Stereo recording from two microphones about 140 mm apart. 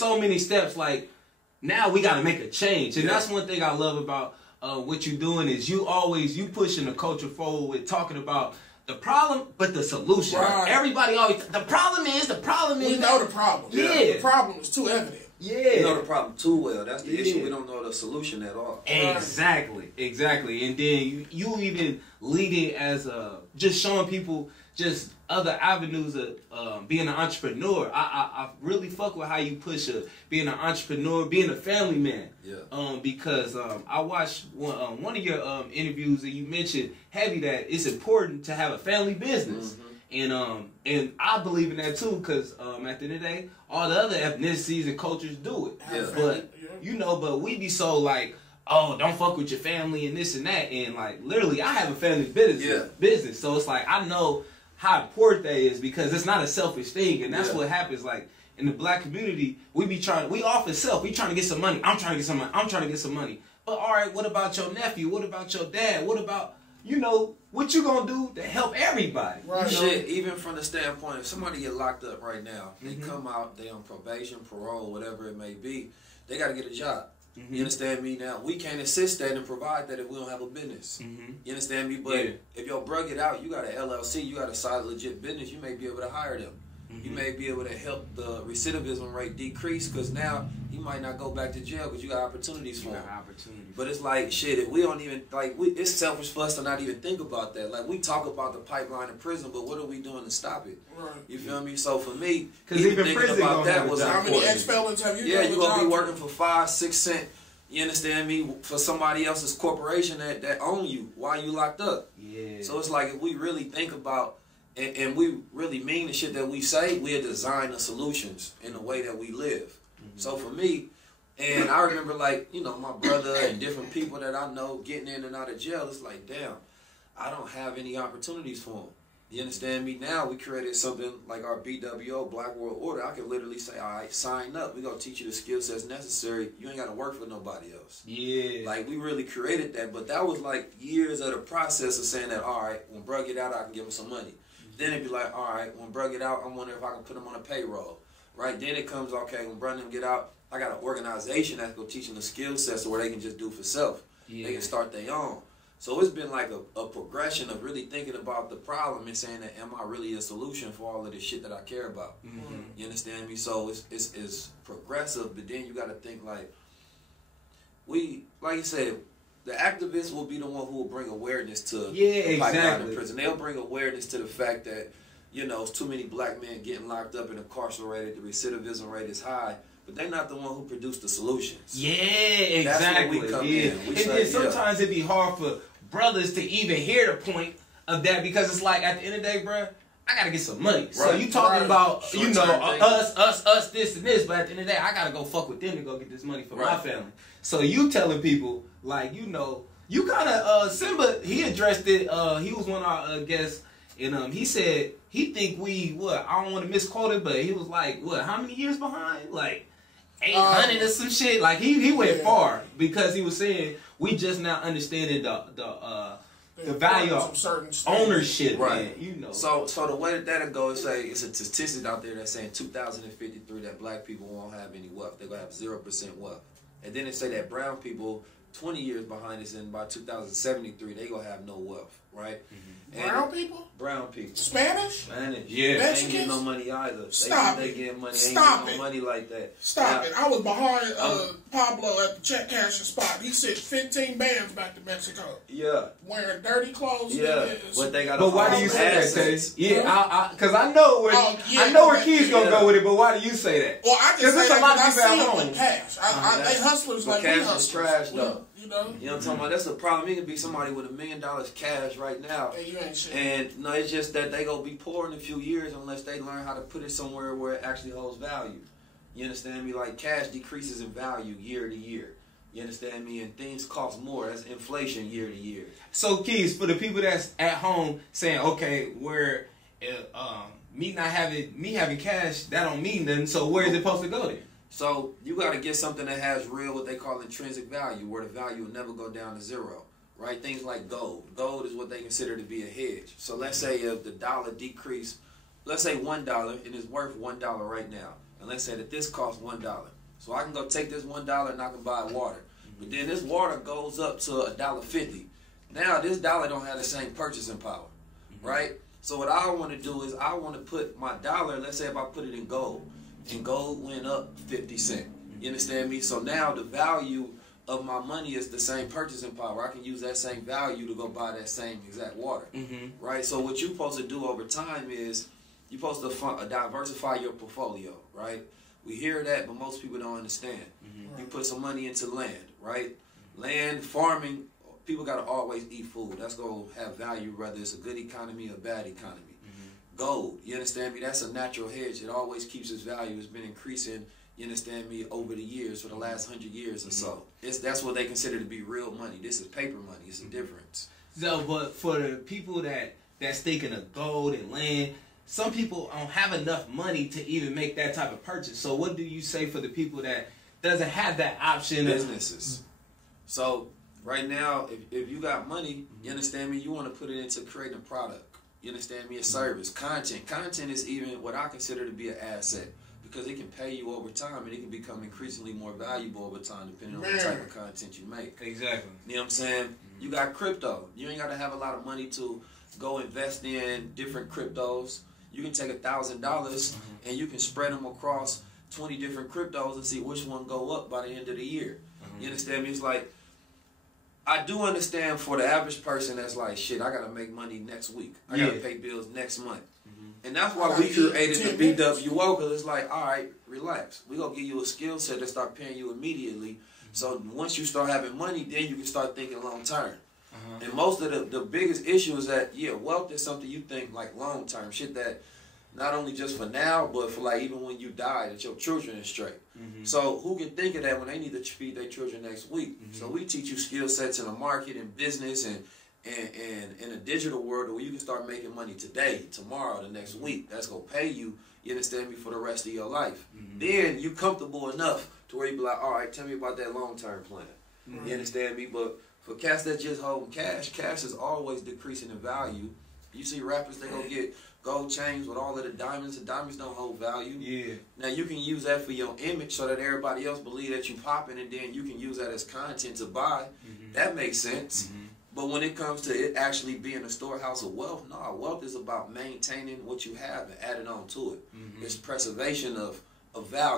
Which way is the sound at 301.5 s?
Centre (ahead or behind).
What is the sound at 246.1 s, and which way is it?
Speech, 15° left (ahead or behind).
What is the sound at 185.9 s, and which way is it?
Speech, 5° right (ahead or behind).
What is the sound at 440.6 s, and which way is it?
Speech, centre (ahead or behind).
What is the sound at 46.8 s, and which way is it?
A man's voice, 5° right (ahead or behind).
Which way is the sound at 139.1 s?
Centre (ahead or behind).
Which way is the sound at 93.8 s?
Centre (ahead or behind).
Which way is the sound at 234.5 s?
20° left (ahead or behind).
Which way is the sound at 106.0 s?
Centre (ahead or behind).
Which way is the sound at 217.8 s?
Centre (ahead or behind).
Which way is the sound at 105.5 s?
20° left (ahead or behind).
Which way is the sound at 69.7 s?
Centre (ahead or behind).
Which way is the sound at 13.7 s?
Centre (ahead or behind).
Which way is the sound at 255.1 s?
20° left (ahead or behind).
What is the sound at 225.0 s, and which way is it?
A man's voice, 5° left (ahead or behind).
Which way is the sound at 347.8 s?
Centre (ahead or behind).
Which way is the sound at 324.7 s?
Centre (ahead or behind).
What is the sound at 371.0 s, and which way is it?
Speech, centre (ahead or behind).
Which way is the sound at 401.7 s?
Centre (ahead or behind).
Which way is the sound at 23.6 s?
Centre (ahead or behind).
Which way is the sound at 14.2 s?
15° left (ahead or behind).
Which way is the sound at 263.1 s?
Centre (ahead or behind).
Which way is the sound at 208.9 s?
Centre (ahead or behind).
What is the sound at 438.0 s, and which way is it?
A man's voice, centre (ahead or behind).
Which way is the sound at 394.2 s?
5° left (ahead or behind).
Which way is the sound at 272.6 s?
5° left (ahead or behind).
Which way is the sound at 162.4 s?
Centre (ahead or behind).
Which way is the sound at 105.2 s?
Centre (ahead or behind).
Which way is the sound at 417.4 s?
Centre (ahead or behind).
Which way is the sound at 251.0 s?
15° left (ahead or behind).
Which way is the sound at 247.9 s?
Centre (ahead or behind).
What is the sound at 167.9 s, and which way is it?
Speech, centre (ahead or behind).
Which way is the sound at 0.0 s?
5° right (ahead or behind).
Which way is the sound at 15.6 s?
5° right (ahead or behind).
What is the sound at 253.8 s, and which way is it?
Speech, 20° left (ahead or behind).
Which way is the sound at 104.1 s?
15° left (ahead or behind).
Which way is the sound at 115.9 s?
Centre (ahead or behind).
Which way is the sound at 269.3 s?
5° left (ahead or behind).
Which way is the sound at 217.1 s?
15° left (ahead or behind).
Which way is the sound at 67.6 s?
5° right (ahead or behind).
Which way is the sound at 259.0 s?
5° left (ahead or behind).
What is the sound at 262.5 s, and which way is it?
Speech, 20° left (ahead or behind).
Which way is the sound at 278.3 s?
5° right (ahead or behind).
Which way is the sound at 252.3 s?
Centre (ahead or behind).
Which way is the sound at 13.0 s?
15° left (ahead or behind).